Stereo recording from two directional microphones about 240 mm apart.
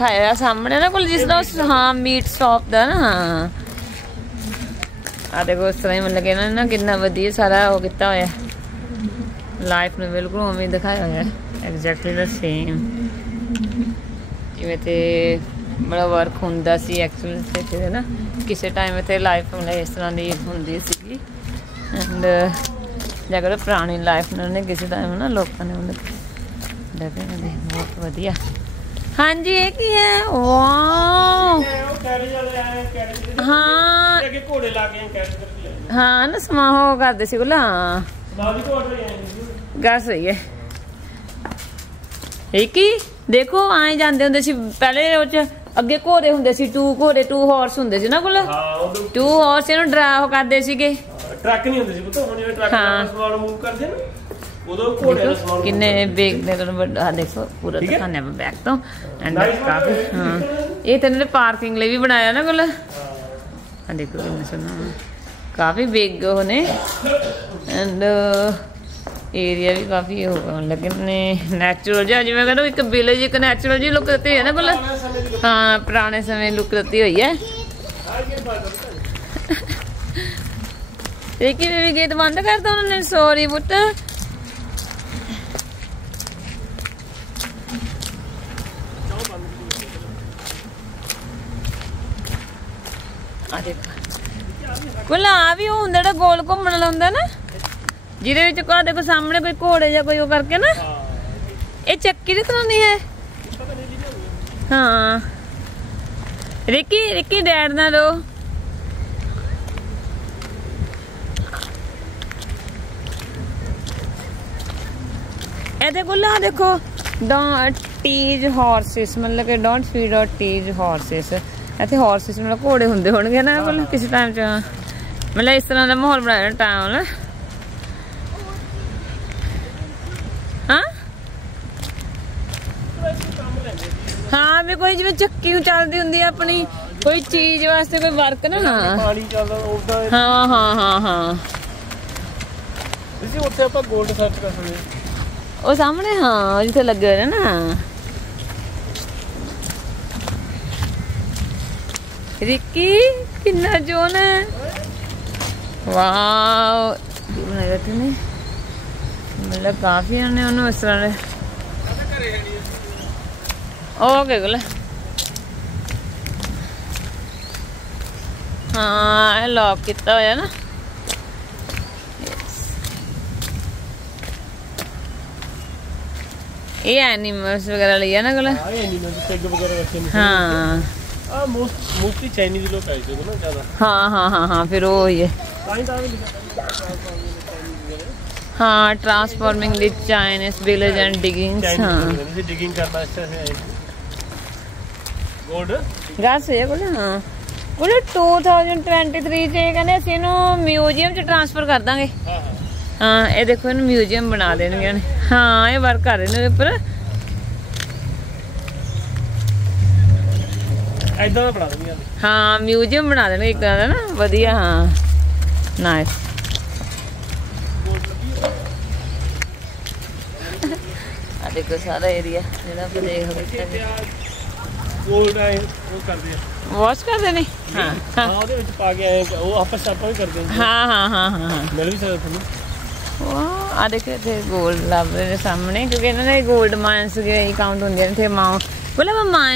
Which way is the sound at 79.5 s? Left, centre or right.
Centre.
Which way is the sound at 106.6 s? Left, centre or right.
Centre.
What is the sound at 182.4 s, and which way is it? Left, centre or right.
Speech, right.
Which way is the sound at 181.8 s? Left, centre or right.
Right.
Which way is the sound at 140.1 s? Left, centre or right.
Centre.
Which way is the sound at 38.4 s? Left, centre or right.
Left.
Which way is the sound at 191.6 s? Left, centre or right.
Centre.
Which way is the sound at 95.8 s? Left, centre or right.
Centre.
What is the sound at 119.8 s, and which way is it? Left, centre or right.
Speech, centre.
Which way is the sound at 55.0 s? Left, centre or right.
Centre.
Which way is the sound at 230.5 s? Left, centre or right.
Centre.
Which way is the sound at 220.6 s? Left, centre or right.
Centre.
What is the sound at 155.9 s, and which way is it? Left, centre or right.
Speech, centre.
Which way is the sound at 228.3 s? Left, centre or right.
Right.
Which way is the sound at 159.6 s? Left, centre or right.
Centre.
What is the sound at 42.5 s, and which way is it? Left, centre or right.
A woman's voice, centre.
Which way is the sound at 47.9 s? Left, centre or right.
Centre.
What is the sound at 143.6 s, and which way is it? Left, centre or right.
Speech, centre.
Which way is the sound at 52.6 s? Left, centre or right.
Centre.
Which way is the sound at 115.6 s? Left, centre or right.
Centre.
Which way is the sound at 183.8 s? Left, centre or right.
Centre.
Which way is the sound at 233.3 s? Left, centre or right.
Centre.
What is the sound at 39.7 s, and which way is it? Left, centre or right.
Speech, centre.